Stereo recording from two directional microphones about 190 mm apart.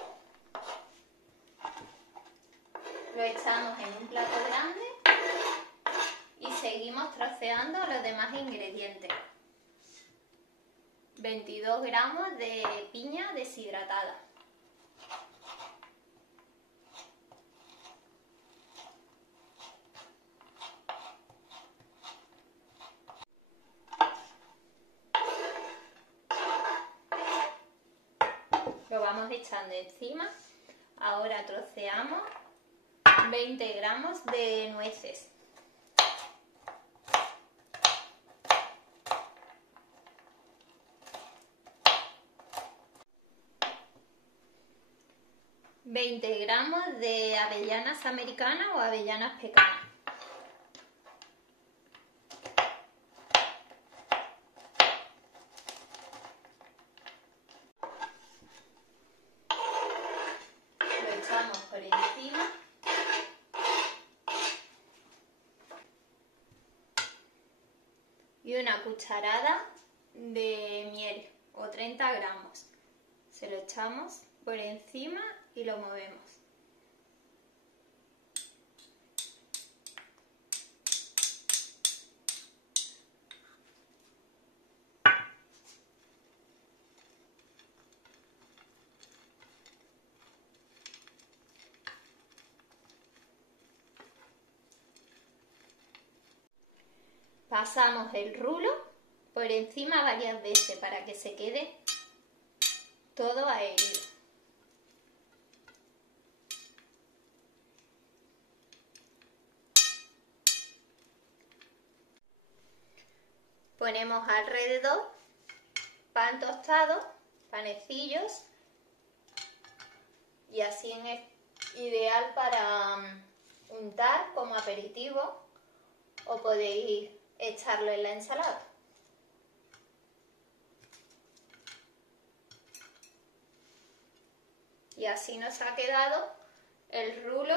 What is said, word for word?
Lo echamos en un plato grande y seguimos troceando los demás ingredientes. veintidós gramos de piña deshidratada. Lo vamos echando encima. Ahora troceamos veinte gramos de nueces. veinte gramos de avellanas americanas o avellanas pecanas. Lo echamos por encima. Y una cucharada de miel o treinta gramos. Se lo echamos por encima y lo movemos. Pasamos el rulo por encima varias veces para que se quede todo adherido. Ponemos alrededor pan tostado, panecillos, y así es ideal para untar como aperitivo, o podéis echarlo en la ensalada. Y así nos ha quedado el rulo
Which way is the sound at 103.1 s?
35° right (ahead or behind).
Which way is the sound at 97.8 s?
35° right (ahead or behind).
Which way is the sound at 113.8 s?
65° right (ahead or behind).